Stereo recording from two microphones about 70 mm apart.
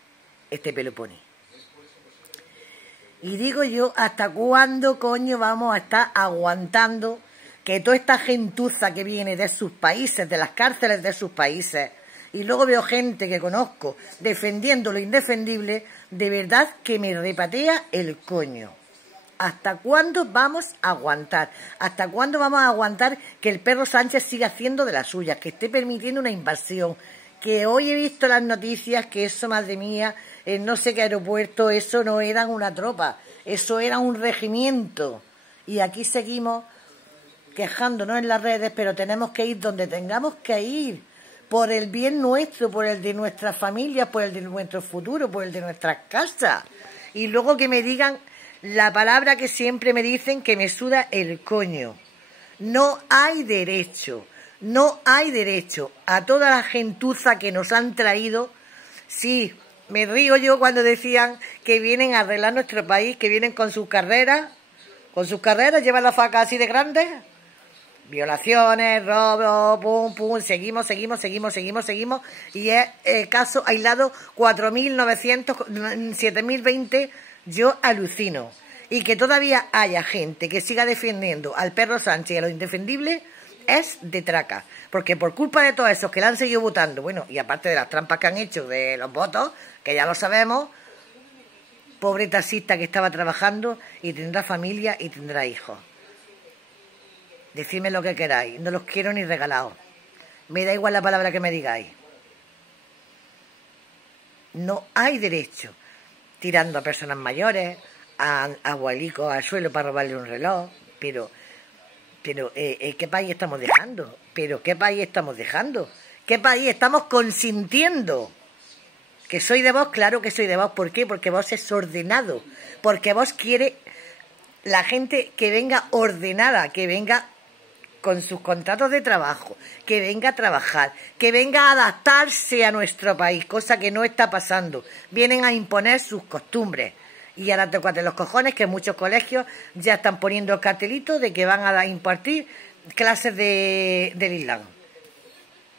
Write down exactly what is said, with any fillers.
este Pelopones. Y digo yo, ¿hasta cuándo coño vamos a estar aguantando que toda esta gentuza que viene de sus países, de las cárceles de sus países, y luego veo gente que conozco defendiendo lo indefendible, de verdad que me repatea el coño? ¿Hasta cuándo vamos a aguantar? ¿Hasta cuándo vamos a aguantar que el perro Sánchez siga haciendo de las suyas, que esté permitiendo una invasión? Que hoy he visto las noticias que eso, madre mía, en no sé qué aeropuerto, eso no era una tropa, eso era un regimiento. Y aquí seguimos quejándonos en las redes, pero tenemos que ir donde tengamos que ir, por el bien nuestro, por el de nuestras familias, por el de nuestro futuro, por el de nuestras casas. Y luego que me digan la palabra que siempre me dicen, que me suda el coño. No hay derecho, no hay derecho a toda la gentuza que nos han traído. Sí, me río yo cuando decían que vienen a arreglar nuestro país, que vienen con sus carreras, con sus carreras, llevan la faca así de grandes. Violaciones, robos, pum, pum, seguimos, seguimos, seguimos, seguimos, seguimos. Y es el caso aislado cuatro mil novecientos, siete mil veinte, yo alucino. Y que todavía haya gente que siga defendiendo al perro Sánchez y a lo indefendible es de traca. Porque por culpa de todos esos que le han seguido votando, bueno, y aparte de las trampas que han hecho de los votos, que ya lo sabemos, pobre taxista que estaba trabajando y tendrá familia y tendrá hijos. Decidme lo que queráis, no los quiero ni regalados. Me da igual la palabra que me digáis. No hay derecho tirando a personas mayores, a abuelicos al suelo para robarle un reloj. Pero, pero eh, ¿qué país estamos dejando? ¿Pero qué país estamos dejando? ¿Qué país estamos consintiendo? ¿Que soy de Vox? Claro que soy de Vox. ¿Por qué? Porque Vox es ordenado. Porque Vox quiere la gente que venga ordenada, que venga con sus contratos de trabajo, que venga a trabajar, que venga a adaptarse a nuestro país, cosa que no está pasando. Vienen a imponer sus costumbres. Y ahora tócate los cojones que muchos colegios ya están poniendo el cartelito de que van a impartir clases de, del Islam.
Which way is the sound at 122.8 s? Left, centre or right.
Left.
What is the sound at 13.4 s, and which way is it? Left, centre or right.
Speech, left.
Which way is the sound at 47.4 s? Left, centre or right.
Left.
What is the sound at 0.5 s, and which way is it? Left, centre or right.
A woman's voice, left.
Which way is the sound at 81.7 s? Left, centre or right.
Left.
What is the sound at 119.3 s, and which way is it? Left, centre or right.
A man's voice, left.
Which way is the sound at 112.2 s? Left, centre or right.
Left.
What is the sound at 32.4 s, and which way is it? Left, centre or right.
A woman's voice, left.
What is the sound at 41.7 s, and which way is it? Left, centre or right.
Speech, left.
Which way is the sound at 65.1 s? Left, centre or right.
Left.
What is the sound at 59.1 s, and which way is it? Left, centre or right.
Speech, left.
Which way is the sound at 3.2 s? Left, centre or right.
Left.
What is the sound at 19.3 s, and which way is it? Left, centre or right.
Speech, left.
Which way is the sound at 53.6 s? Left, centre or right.
Left.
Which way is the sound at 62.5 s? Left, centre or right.
Left.